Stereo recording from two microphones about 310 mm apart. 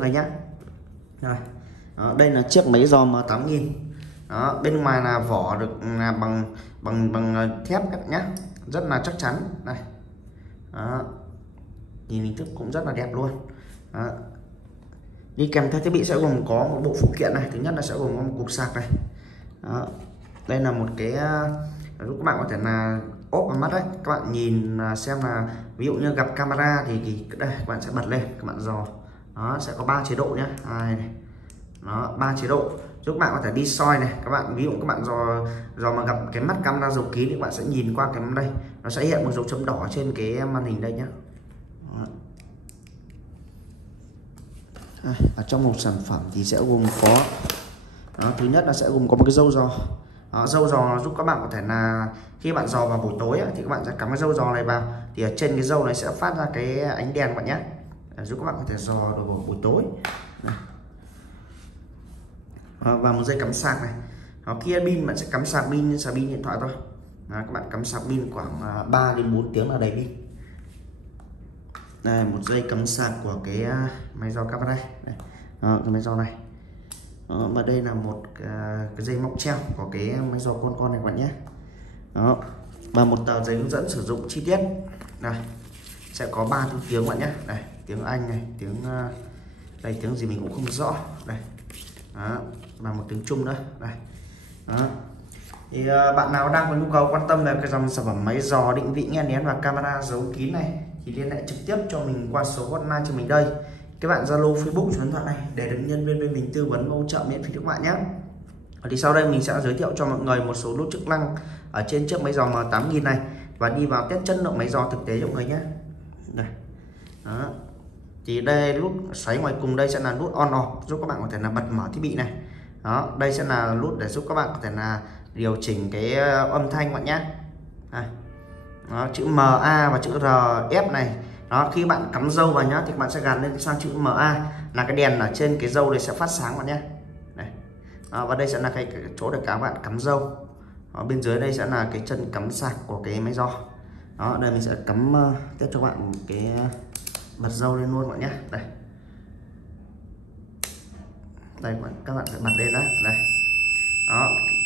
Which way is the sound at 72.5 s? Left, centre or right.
Centre.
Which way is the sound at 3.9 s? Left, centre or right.
Centre.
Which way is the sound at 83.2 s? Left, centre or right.
Centre.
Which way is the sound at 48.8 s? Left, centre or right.
Left.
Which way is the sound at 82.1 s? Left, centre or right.
Left.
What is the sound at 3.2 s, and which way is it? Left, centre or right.
A man's voice, centre.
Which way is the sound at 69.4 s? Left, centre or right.
Centre.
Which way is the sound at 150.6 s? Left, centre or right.
Centre.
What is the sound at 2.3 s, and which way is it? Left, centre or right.
A man's voice, left.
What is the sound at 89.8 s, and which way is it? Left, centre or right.
A man's voice, centre.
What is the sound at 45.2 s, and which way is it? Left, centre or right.
Speech, left.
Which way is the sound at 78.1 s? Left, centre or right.
Centre.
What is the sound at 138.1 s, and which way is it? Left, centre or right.
Speech, centre.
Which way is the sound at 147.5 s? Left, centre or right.
Centre.